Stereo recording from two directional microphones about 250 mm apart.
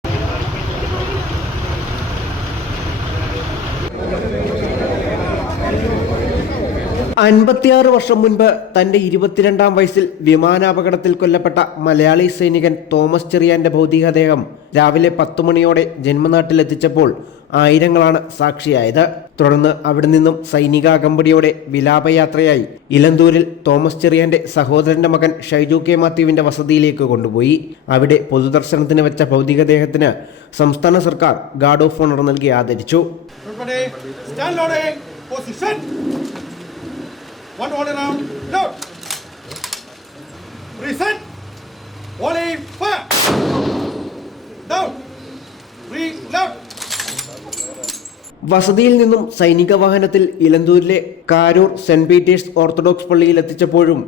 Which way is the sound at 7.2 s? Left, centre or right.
Left.